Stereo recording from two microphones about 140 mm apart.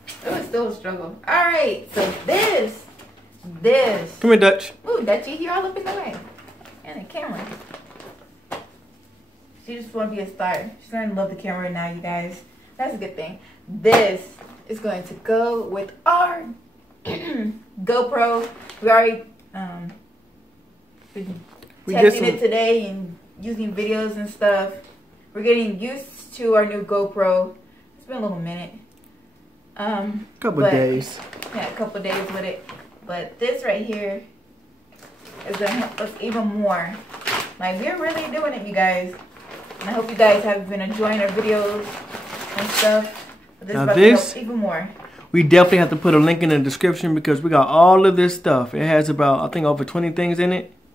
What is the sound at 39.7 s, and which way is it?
Speech, 10° left (ahead or behind).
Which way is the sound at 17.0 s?
15° left (ahead or behind).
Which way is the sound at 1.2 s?
10° left (ahead or behind).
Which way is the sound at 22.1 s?
10° left (ahead or behind).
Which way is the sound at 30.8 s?
30° right (ahead or behind).